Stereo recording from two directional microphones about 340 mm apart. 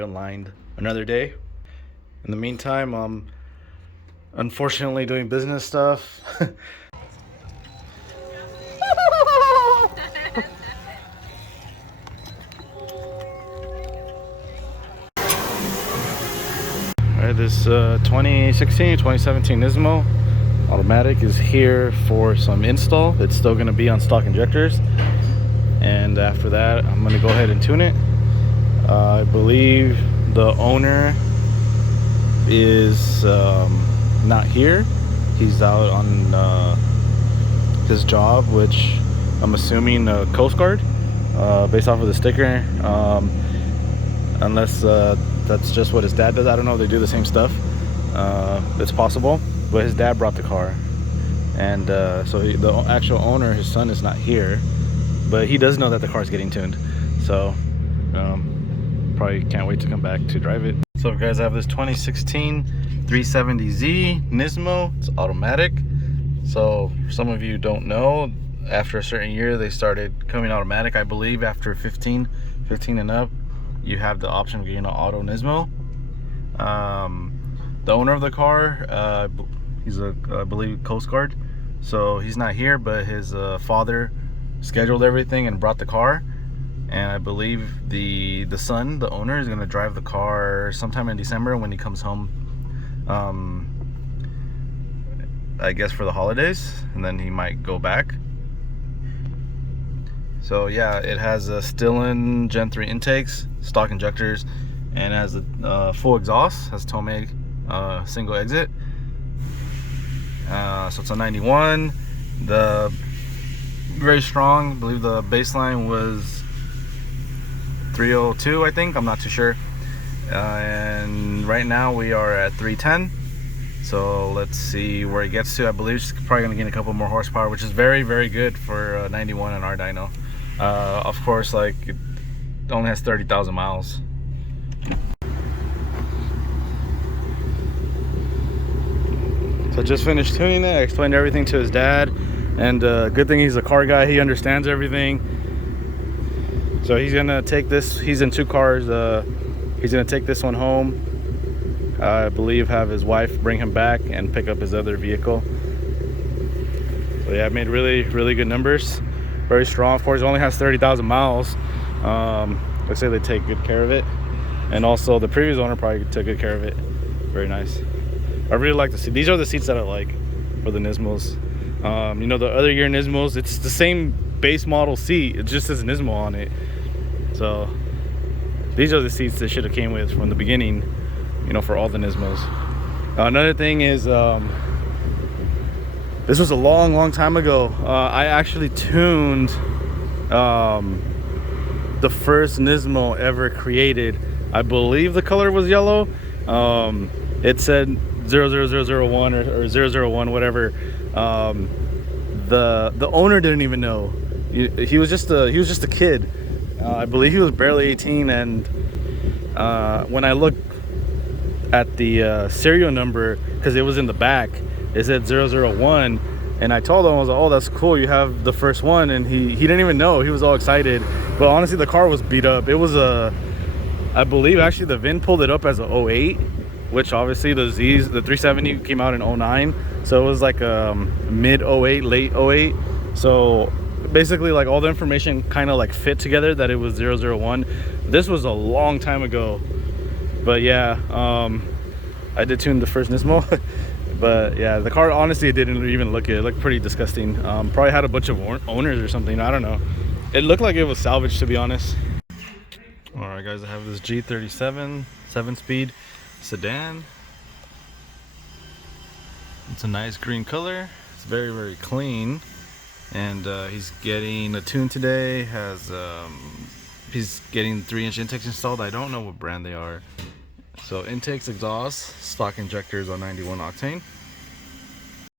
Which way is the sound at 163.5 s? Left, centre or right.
Centre.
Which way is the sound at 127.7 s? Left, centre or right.
Centre.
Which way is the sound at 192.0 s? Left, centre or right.
Centre.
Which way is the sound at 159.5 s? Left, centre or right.
Centre.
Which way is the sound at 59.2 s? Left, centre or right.
Centre.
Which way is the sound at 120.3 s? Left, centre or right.
Centre.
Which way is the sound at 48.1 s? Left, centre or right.
Centre.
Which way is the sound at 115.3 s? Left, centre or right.
Centre.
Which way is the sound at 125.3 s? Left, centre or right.
Centre.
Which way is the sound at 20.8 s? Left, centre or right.
Centre.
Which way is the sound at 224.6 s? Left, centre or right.
Centre.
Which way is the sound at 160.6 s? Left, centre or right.
Centre.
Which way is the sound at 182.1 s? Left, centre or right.
Centre.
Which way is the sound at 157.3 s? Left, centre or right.
Centre.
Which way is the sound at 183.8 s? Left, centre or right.
Centre.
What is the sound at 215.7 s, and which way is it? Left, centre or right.
Speech, left.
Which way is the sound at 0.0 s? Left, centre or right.
Centre.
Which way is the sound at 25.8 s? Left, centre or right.
Centre.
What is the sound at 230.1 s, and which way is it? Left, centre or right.
Speech, centre.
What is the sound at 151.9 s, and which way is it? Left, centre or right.
Speech, centre.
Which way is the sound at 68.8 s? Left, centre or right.
Centre.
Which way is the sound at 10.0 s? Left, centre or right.
Left.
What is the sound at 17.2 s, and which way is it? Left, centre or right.
Speech, centre.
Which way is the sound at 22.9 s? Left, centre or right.
Centre.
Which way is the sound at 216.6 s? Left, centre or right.
Centre.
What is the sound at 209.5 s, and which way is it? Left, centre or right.
Speech, centre.